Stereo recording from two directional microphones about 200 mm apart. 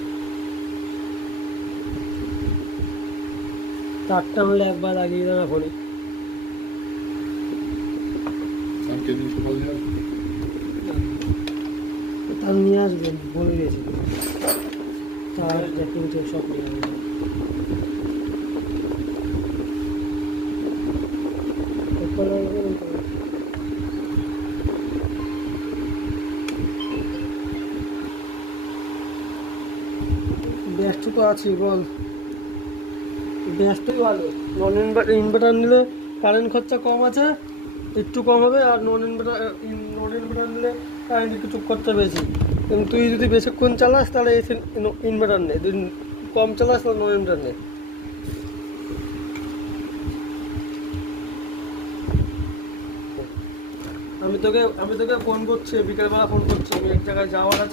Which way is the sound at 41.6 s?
40° left (ahead or behind).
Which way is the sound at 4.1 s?
25° left (ahead or behind).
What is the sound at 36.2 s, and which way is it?
Speech, 40° left (ahead or behind).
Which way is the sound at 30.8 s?
50° left (ahead or behind).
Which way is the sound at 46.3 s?
55° left (ahead or behind).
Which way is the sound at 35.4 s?
30° left (ahead or behind).